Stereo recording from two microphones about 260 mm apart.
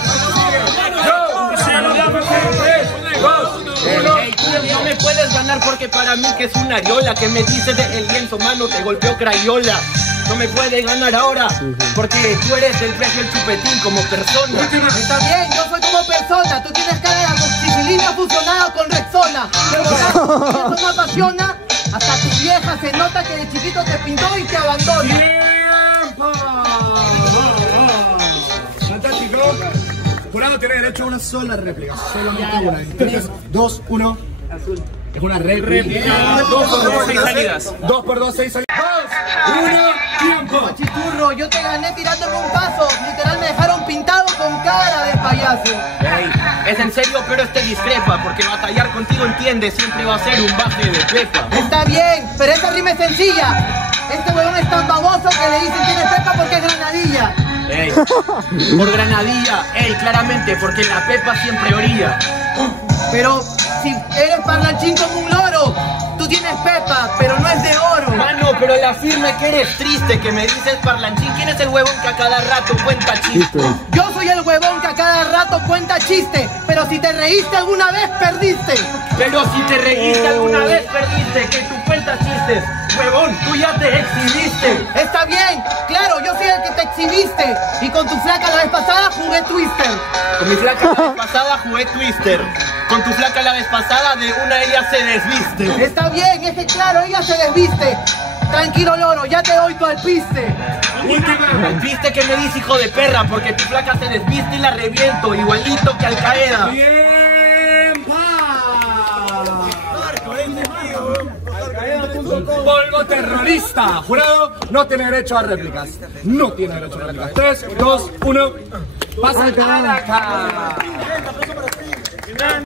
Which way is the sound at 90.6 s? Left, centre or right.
Centre.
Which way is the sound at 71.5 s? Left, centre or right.
Centre.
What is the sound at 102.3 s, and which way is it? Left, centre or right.
Speech, centre.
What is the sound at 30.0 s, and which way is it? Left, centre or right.
Music, right.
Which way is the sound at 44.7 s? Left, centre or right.
Centre.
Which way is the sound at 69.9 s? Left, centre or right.
Centre.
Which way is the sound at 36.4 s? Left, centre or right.
Centre.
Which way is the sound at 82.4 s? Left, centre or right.
Centre.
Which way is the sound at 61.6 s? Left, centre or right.
Centre.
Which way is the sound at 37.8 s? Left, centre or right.
Centre.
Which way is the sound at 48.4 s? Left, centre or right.
Centre.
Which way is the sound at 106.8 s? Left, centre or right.
Right.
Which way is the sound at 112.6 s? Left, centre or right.
Right.